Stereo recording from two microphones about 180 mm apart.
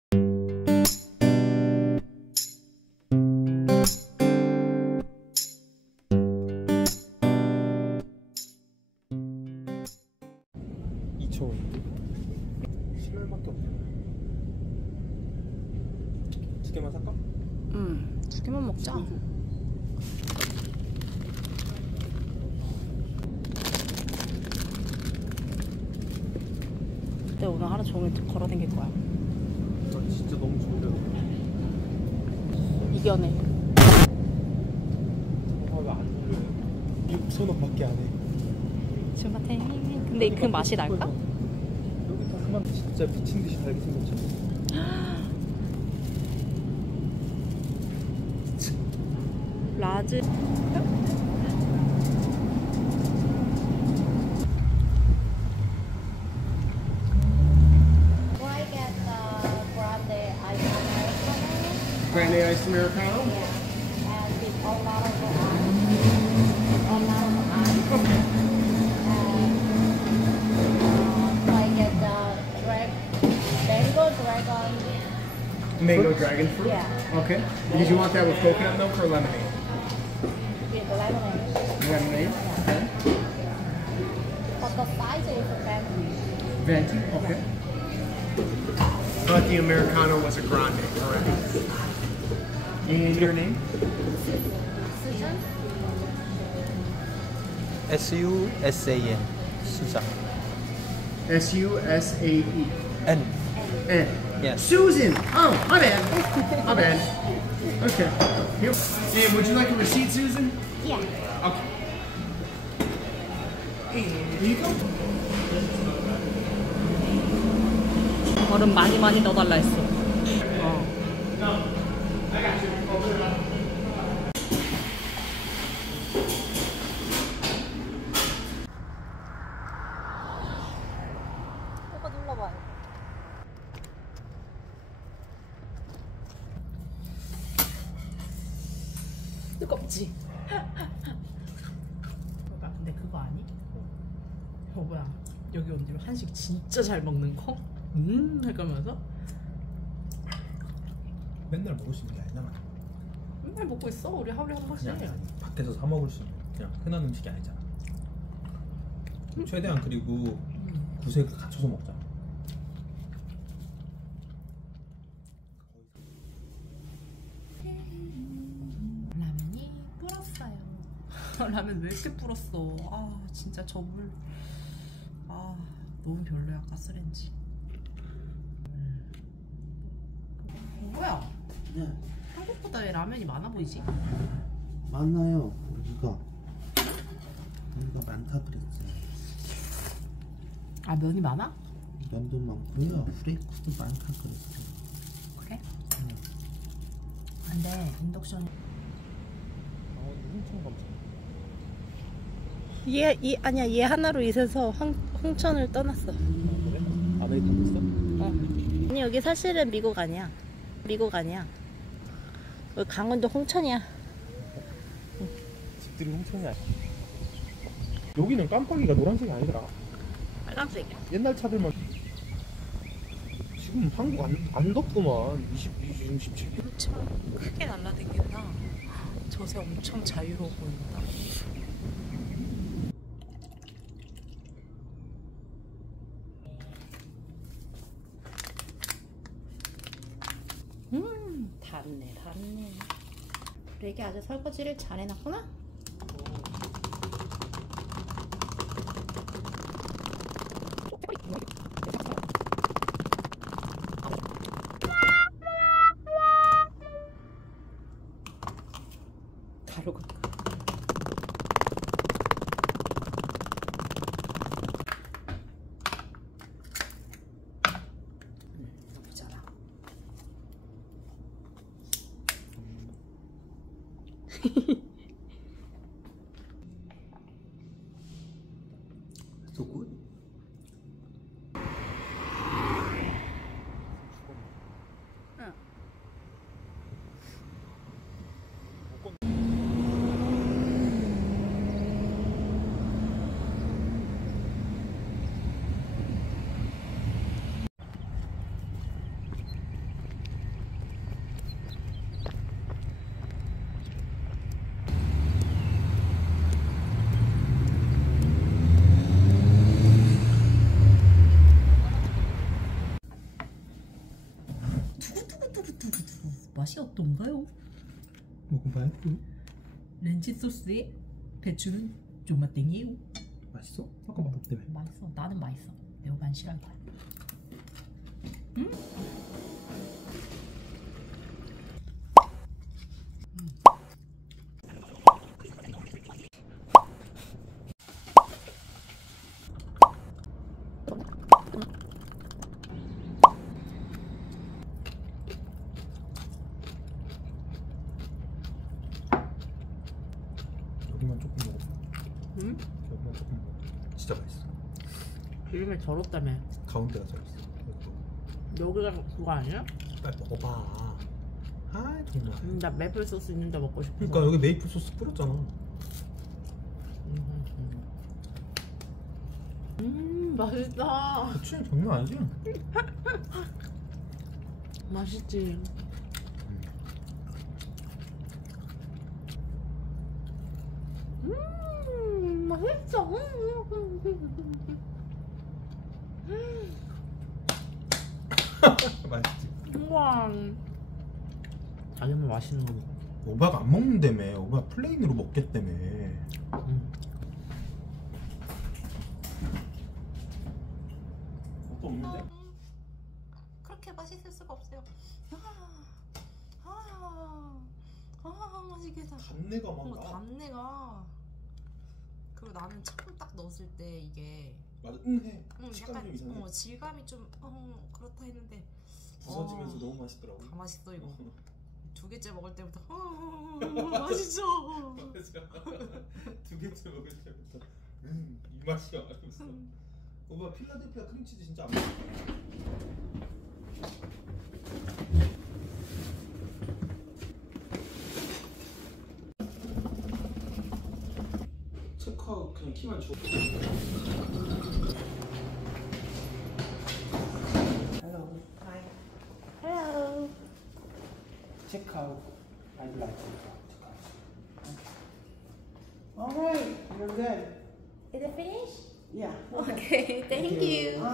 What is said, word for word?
이천 신발밖에 없네. 두 개만 살까? 응, 두 개만 먹자. 그때 오늘 하루 종일 걸어다닐 거야. 나 진짜 너무 졸려. 이겨내. 정말 왜 안 졸려요? 육천 원밖에 안 해. 지금 같아. 근데 그 맛이 날까? 여기 다 그만. 진짜 미친 듯이 달게 생겼잖아. 라즈. Grande Ice Americano? Yeah. And with a lot of ice. A lot of ice. Okay. And uh, I get the drag mango dragon. Mango dragon fruit? Yeah. Okay. Did you want that with coconut milk or lemonade? With lemonade. Lemonade? Yeah. Okay. But the size is venti. Venti? Okay. But the Americano was a grande, correct? And your name? Susan. S U S A N. Susan. S U S A E. N. N. Yes. Susan! Oh, my bad. My bad. Okay. Here. And would you like a receipt, Susan? Yeah. Okay. Here you go. 얼음 많이 많이 넣어달라 했어. 어. 오빠 눌러봐요. 뜨겁지? 오빠 근데 그거 아니? 어 뭐야? 여기 온 뒤로 한식 진짜 잘 먹는 거? 음 해가면서 맨날 먹을 수 있는 게 아니잖아. 맨날 먹고 있어. 우리 하루에 한 번씩. 아니, 아니, 밖에서 사 먹을 수 있는 그냥 흔한 음식이 아니잖아. 음? 최대한 그리고 음. 구색을 갖춰서 먹자. 라면이 불었어요. 라면 왜 이렇게 불었어? 아 진짜 저 물 아 너무 별로야. 가스레인지. 뭐야? 네. 한국보다 왜 라면이 많아 보이지? 많나요? 우리가 우리가 많다 그랬어요. 아 면이 많아? 면도 많고요. 후레이크도 많다 그랬어요. 그래? 네. 근데 인덕션. 홍천 감자. 얘, 얘 아니야 얘 하나로 있어서 홍, 홍천을 떠났어. 아 그래? 아메리칸 됐어? 어. 아니 여기 사실은 미국 아니야. 미국 아니야. 여기 강원도 홍천이야. 응. 집들이 홍천이 아니야. 여기는 깜빡이가 노란색이 아니더라. 빨간색이야. 옛날 차들만. 지금 한국 안, 안 덥구만. 이십, 지금 십칠 도. 그렇지만 크게 날라다닌다. 저새 엄청 자유로워 보인다. 음, 닿네, 닿네. 되게 아주 설거지를 잘 해놨구나? 가루가. 음, 너무 잘하. So good. 맛이 어떤가요? 먹어봐요. 렌치 소스에 배추는 존맛땡이에요. 맛있어? 아까 맛없다며. 맛있어. 나는 맛있어. 매우간 싫어할 거야. 응? 여기만 조금 먹어. 응? 여기만 조금 먹어. 진짜 맛있어. 기름에 절었다며. 가운데가 절었어. 여기가 그거 아니야? 빨리 먹어봐. 아 정말. 음, 나 메이플 소스 있는데 먹고 싶어. 그러니까 여기 메이플 소스 뿌렸잖아. 음, 음. 음 맛있다. 그치? 장난 아니지? 맛있지. 음 맛있어. 맛있지? 우와. 자기만 맛있는 거. 오바가 안 먹는다며. 오바 플레인으로 먹겠다며. 응. 또 없는데? 어, 그렇게 맛있을 수가 없어요. 아, 아, 아 맛있겠다. 단내가 막 나. 단내가. 그리고 나는 처음 딱 넣었을 때 이게 맞아, 응해. 응, 약간 좀 이상해. 어, 질감이 좀 어, 그렇다 했는데 부서지면서 어, 너무 맛있더라고. 다 맛있어 이거. 두 개째 먹을 때부터 어, 맛있어. 두 개째 먹을 때부터 음, 이 맛이야. 음. 오빠 필라델피아 크림치즈 진짜 안 먹어. 체크아웃 그냥 키만 주고. Hello. Hi. Hello. Checkout. I'd like to check out. All right, you're good. Is it finished? Yeah. Okay. Thank, thank you. you.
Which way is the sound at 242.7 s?
Centre (ahead or behind).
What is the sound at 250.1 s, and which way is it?
Vehicle, centre (ahead or behind).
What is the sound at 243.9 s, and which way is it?
A woman's voice, 40° right (ahead or behind).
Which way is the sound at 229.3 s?
Centre (ahead or behind).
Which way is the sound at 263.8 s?
10° right (ahead or behind).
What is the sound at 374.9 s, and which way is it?
Speech, 65° left (ahead or behind).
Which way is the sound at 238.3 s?
5° right (ahead or behind).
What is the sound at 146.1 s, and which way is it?
A woman's voice, 70° left (ahead or behind).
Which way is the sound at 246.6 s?
Centre (ahead or behind).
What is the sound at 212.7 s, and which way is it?
Speech, 10° left (ahead or behind).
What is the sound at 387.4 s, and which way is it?
Finger snapping, 65° left (ahead or behind).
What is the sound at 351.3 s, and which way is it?
Biting, 60° left (ahead or behind).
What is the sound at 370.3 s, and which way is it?
Speech, 55° left (ahead or behind).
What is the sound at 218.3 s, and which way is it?
Speech, 45° right (ahead or behind).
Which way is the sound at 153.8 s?
75° left (ahead or behind).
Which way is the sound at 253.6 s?
Centre (ahead or behind).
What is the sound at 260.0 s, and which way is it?
Typing, centre (ahead or behind).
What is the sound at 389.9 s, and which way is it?
Speech, 70° left (ahead or behind).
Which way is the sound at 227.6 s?
Centre (ahead or behind).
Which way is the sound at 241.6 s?
40° right (ahead or behind).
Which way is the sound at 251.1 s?
Centre (ahead or behind).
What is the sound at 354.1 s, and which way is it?
Speech, 60° left (ahead or behind).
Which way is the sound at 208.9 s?
5° left (ahead or behind).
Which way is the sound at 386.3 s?
70° left (ahead or behind).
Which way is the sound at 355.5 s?
65° left (ahead or behind).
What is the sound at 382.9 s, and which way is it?
Speech, 65° left (ahead or behind).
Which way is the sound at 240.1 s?
35° right (ahead or behind).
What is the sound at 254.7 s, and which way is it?
Music, centre (ahead or behind).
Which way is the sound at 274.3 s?
Centre (ahead or behind).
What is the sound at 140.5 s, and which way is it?
A woman's voice, 70° left (ahead or behind).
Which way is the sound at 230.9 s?
Centre (ahead or behind).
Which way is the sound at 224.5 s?
35° right (ahead or behind).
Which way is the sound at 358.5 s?
65° left (ahead or behind).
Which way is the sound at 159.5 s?
55° left (ahead or behind).